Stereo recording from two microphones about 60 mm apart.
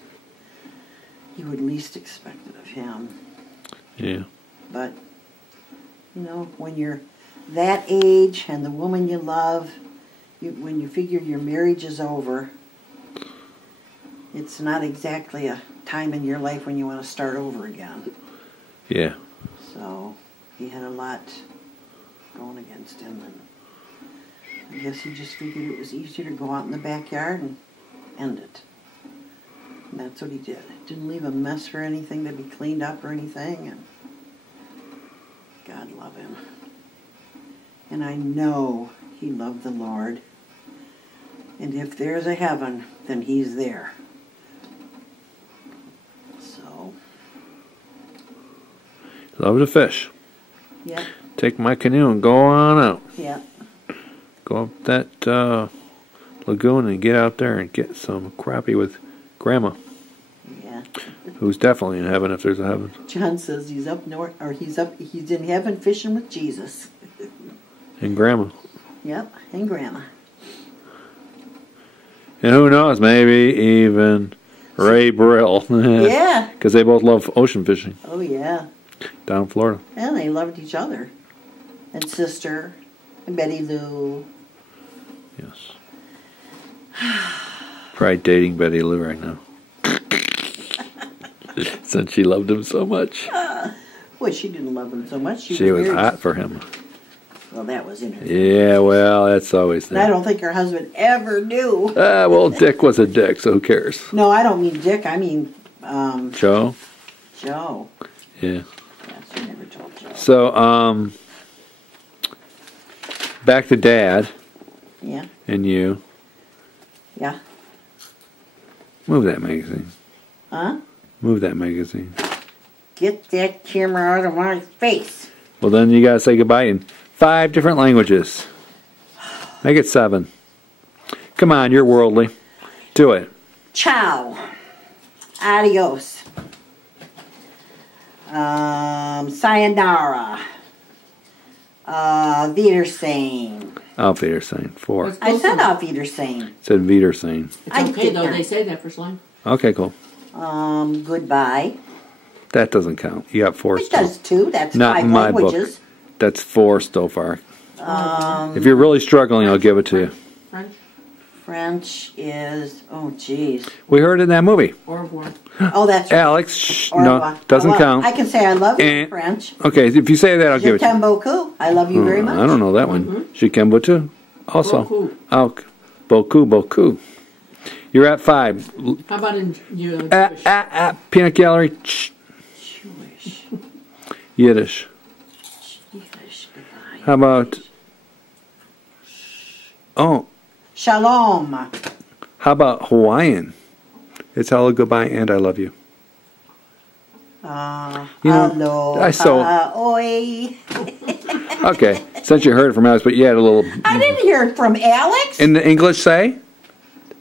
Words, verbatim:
you would least expect it of him. Yeah. But, you know, when you're that age and the woman you love, you, when you figure your marriage is over, it's not exactly a time in your life when you want to start over again. Yeah. So he had a lot going against him, and I guess he just figured it was easier to go out in the backyard and end it. And that's what he did. Didn't leave a mess for anything to be cleaned up or anything, and God love him. And I know he loved the Lord. And if there's a heaven, then he's there. So. Love to fish. Yep. Take my canoe and go on out. Yep. Go up that uh, lagoon and get out there and get some crappie with Grandma. Yeah. Who's definitely in heaven if there's a heaven. John says he's up north, or he's up, he's in heaven fishing with Jesus. And Grandma. Yep, and Grandma. And who knows, maybe even Ray Brill. Yeah. Because they both love ocean fishing. Oh, yeah. Down in Florida. And they loved each other. And sister. And Betty Lou. Yes. Probably dating Betty Lou right now. Since she loved him so much. Uh, well, she didn't love him so much. She, she was, was hot for him. Well, that was in her. Yeah, well, that's always there. I don't think her husband ever knew. Ah, uh, well, Dick was a dick, so who cares? No, I don't mean Dick. I mean... Um, Joe? Joe. Yeah. Yeah, she never told Joe. So, um... back to Dad. Yeah. And you. Yeah. Move that magazine. Huh? Move that magazine. Get that camera out of my face. Well, then you gotta say goodbye in five different languages. Make it seven. Come on, you're worldly. Do it. Ciao. Adios. Um, sayonara. Uh, Wiedersehen. Auf Wiedersehen. Four. I said Auf Wiedersehen. Said Wiedersehen. It's okay, though. Not. They say that for slang. Okay, cool. Um, goodbye. That doesn't count. You got four. It still. Does too. That's not five my languages. Book. That's four so far. Um, if you're really struggling, French, I'll give it to French, you. French. French is oh, jeez. We heard it in that movie. Au revoir. Oh, that's right. Alex. Shh, no, doesn't oh, well, count. I can say I love you in French. Okay, if you say that, I'll Je give it to you. Je t'aime beaucoup. I love you oh, very much. I don't know that one. Mm-hmm. Je t'aime beaucoup. Also. Beaucoup. Oh, beaucoup, beaucoup. You're at five. How about in you? Uh, uh, uh, peanut gallery. Shh. Jewish. Yiddish. Yiddish. How about? Oh. Shalom. How about Hawaiian? It's hello, goodbye, and I love you. Uh, you know, hello. I so. Uh, oi. Okay, since you heard it from Alex, but you had a little. I didn't hear it from Alex. In the English, say.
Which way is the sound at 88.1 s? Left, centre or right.
Centre.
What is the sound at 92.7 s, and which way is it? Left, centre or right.
Speech, centre.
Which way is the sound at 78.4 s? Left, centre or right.
Centre.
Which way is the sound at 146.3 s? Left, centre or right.
Centre.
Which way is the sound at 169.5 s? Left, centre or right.
Left.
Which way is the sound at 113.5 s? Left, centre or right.
Centre.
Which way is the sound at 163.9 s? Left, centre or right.
Centre.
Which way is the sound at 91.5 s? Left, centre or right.
Centre.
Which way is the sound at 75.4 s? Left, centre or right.
Centre.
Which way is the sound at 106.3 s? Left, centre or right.
Centre.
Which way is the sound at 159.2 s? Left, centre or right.
Centre.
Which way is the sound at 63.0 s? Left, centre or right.
Centre.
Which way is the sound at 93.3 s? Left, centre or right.
Centre.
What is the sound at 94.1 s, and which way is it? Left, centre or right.
Speech, centre.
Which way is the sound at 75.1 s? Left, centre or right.
Left.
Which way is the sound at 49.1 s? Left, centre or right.
Centre.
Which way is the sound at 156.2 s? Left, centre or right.
Left.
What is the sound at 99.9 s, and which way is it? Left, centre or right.
Speech, centre.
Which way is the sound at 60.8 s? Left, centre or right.
Centre.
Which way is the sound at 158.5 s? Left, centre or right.
Centre.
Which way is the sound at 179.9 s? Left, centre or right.
Left.